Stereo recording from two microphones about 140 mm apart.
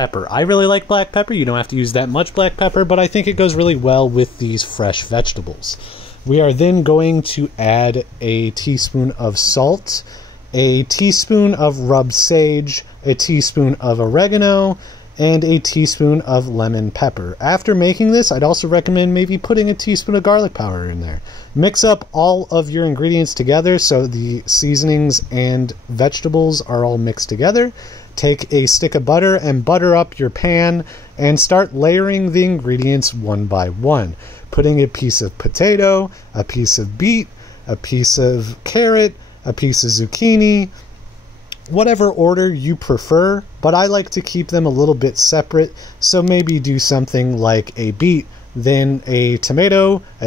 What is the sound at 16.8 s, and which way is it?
Speech, 25° left (ahead or behind).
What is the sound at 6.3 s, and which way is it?
Speech, 50° left (ahead or behind).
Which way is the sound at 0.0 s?
30° left (ahead or behind).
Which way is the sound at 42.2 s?
25° left (ahead or behind).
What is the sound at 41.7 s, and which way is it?
Speech, 50° left (ahead or behind).